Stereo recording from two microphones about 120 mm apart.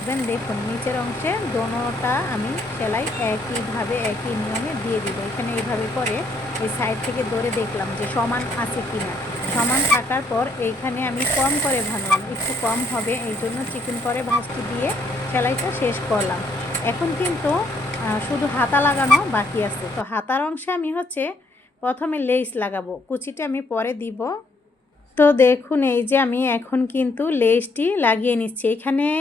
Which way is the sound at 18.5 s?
15° left (ahead or behind).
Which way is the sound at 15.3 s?
20° left (ahead or behind).